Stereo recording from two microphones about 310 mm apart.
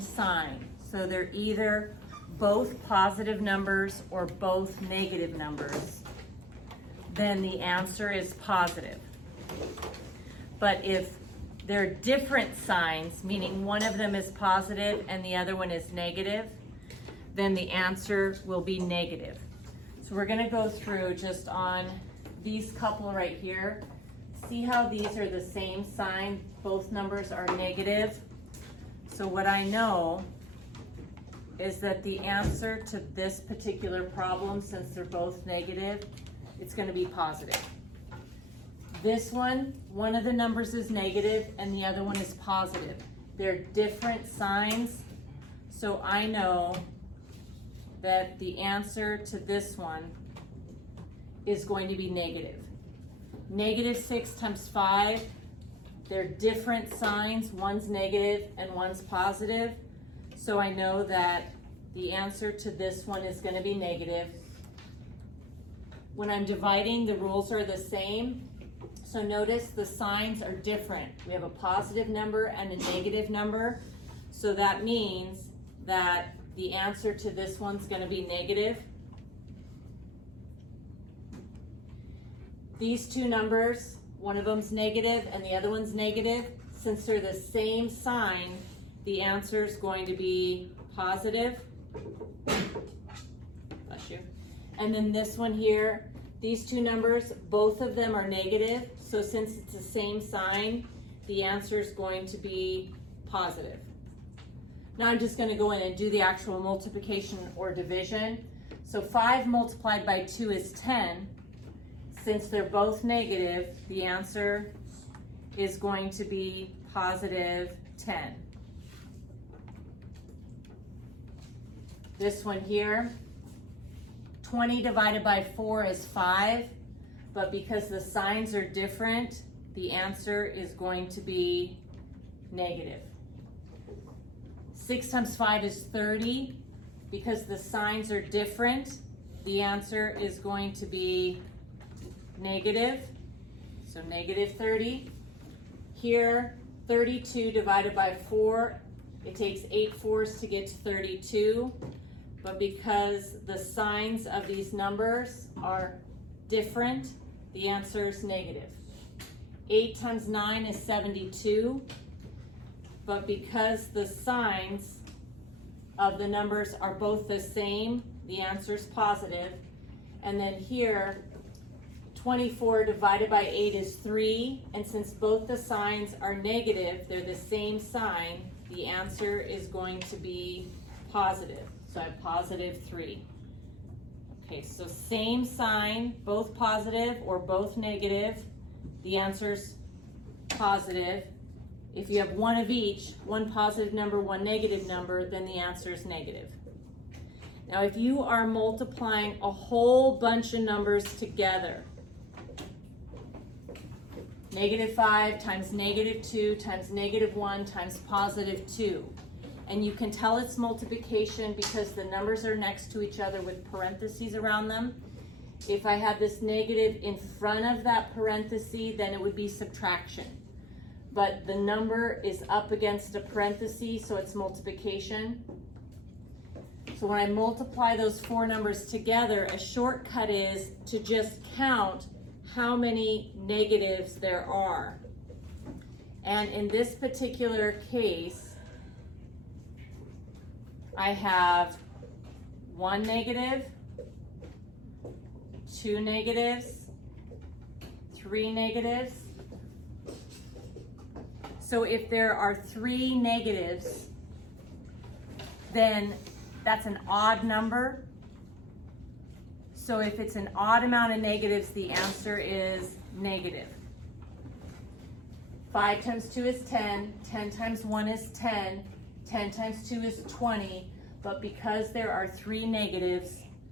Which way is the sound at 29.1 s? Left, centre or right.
Centre.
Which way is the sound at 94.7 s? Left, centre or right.
Centre.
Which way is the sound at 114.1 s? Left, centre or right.
Centre.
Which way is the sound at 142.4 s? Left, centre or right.
Centre.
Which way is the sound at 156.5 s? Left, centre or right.
Centre.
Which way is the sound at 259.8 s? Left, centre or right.
Centre.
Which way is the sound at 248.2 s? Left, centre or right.
Centre.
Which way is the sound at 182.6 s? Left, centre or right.
Centre.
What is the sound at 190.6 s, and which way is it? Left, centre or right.
A woman's voice, centre.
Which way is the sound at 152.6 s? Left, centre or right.
Centre.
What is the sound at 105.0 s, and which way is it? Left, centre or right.
A woman's voice, centre.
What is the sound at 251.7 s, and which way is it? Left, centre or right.
A woman's voice, centre.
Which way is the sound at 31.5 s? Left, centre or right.
Centre.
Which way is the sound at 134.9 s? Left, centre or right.
Centre.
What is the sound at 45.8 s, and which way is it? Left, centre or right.
A woman's voice, centre.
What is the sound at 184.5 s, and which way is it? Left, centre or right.
A woman's voice, centre.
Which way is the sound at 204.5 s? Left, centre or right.
Centre.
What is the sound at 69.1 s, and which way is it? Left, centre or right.
A woman's voice, centre.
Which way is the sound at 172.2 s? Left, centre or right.
Centre.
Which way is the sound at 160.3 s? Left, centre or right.
Centre.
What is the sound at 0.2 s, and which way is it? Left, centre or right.
A woman's voice, centre.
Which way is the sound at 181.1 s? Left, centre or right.
Centre.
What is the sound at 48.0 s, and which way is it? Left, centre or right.
A woman's voice, centre.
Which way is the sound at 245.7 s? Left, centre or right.
Centre.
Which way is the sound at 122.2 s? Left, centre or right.
Centre.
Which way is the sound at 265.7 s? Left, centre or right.
Centre.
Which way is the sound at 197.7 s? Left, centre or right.
Centre.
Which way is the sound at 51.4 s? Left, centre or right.
Centre.